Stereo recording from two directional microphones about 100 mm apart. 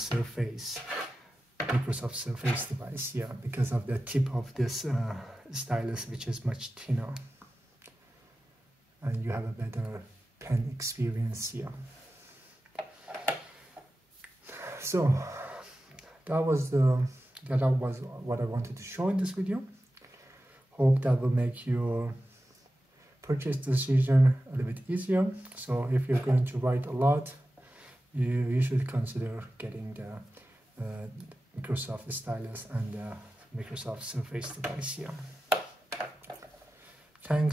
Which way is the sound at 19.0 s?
10° right (ahead or behind).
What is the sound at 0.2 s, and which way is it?
Speech, centre (ahead or behind).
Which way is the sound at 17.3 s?
10° right (ahead or behind).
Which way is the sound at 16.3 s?
25° right (ahead or behind).